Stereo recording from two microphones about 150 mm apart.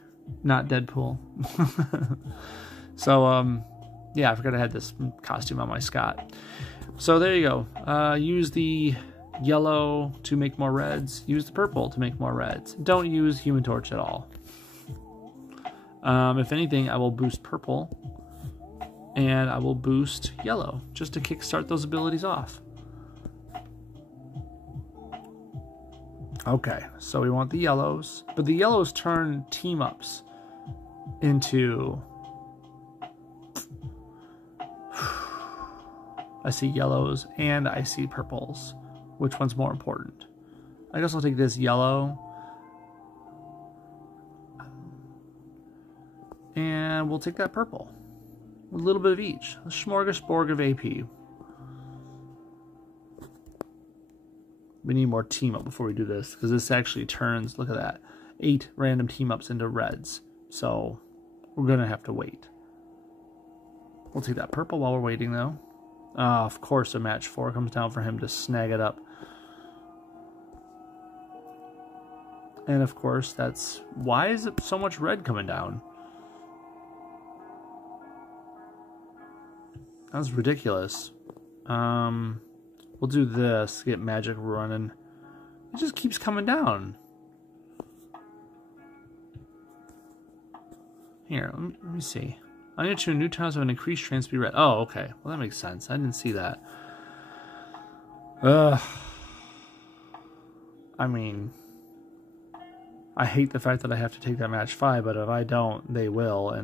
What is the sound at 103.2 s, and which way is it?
Speech, 15° left (ahead or behind).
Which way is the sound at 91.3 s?
Centre (ahead or behind).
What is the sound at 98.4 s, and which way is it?
Speech, 15° left (ahead or behind).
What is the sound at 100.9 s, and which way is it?
Speech, 15° left (ahead or behind).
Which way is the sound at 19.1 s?
Centre (ahead or behind).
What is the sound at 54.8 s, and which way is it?
Speech, 15° left (ahead or behind).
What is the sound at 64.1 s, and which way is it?
Speech, 10° left (ahead or behind).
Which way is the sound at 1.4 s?
Centre (ahead or behind).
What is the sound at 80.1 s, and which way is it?
Speech, 15° left (ahead or behind).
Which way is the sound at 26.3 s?
15° left (ahead or behind).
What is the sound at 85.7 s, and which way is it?
Speech, 15° left (ahead or behind).